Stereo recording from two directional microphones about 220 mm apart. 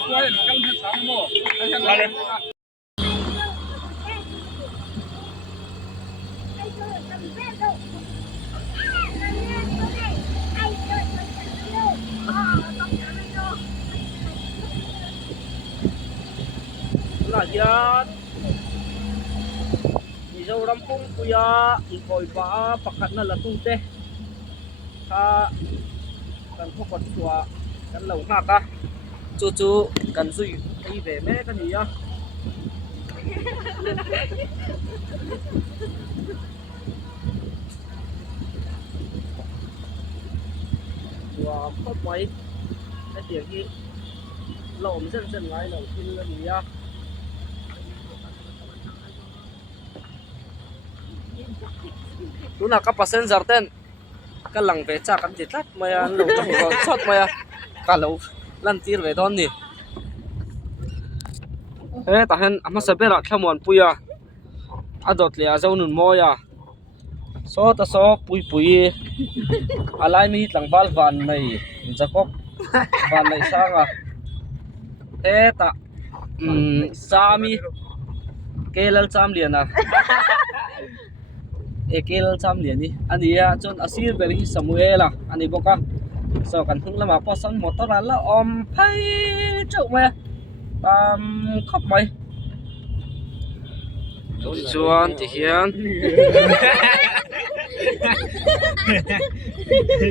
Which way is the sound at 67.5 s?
25° right (ahead or behind).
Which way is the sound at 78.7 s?
40° right (ahead or behind).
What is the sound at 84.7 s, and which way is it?
Speech, 25° right (ahead or behind).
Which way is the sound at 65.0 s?
25° right (ahead or behind).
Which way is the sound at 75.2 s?
45° right (ahead or behind).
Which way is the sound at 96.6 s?
35° right (ahead or behind).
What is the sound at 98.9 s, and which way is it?
Speech, 40° right (ahead or behind).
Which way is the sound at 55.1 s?
Centre (ahead or behind).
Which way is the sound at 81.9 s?
35° right (ahead or behind).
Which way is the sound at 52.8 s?
5° right (ahead or behind).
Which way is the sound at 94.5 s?
5° left (ahead or behind).